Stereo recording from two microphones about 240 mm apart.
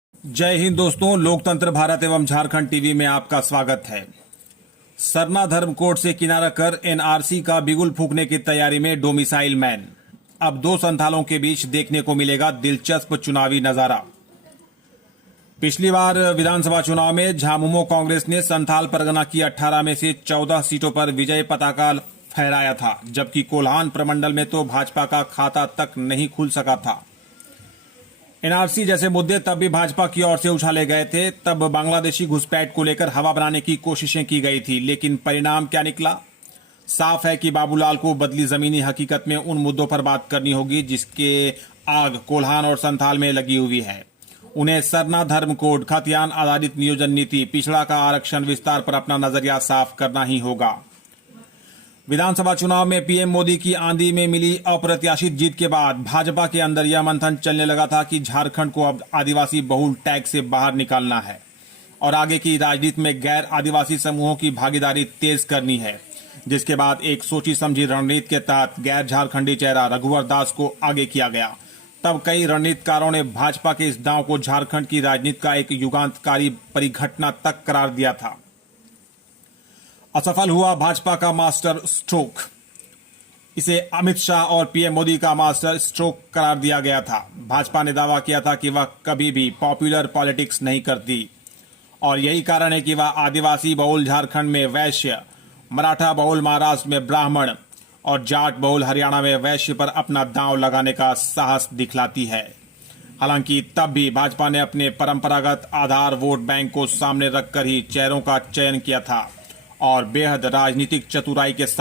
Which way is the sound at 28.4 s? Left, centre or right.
Centre.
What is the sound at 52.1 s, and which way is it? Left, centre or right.
Speech, centre.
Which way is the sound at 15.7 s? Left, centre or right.
Centre.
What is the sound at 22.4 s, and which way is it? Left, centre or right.
Speech, centre.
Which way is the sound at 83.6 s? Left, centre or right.
Centre.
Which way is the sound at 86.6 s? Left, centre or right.
Centre.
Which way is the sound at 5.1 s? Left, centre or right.
Centre.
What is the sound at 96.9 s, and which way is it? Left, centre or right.
A man's voice, centre.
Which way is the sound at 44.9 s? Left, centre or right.
Centre.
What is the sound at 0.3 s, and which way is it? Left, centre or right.
Speech, centre.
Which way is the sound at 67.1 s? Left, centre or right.
Centre.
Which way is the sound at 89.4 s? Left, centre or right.
Centre.